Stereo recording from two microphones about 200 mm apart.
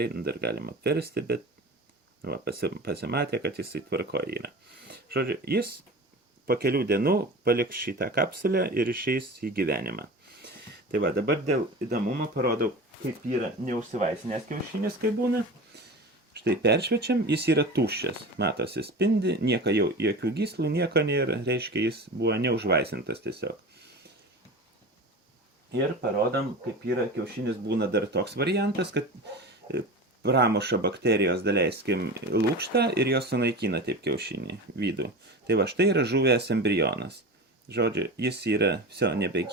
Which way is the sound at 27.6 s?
55° right (ahead or behind).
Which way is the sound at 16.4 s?
55° right (ahead or behind).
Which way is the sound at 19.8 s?
55° right (ahead or behind).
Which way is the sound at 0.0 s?
55° right (ahead or behind).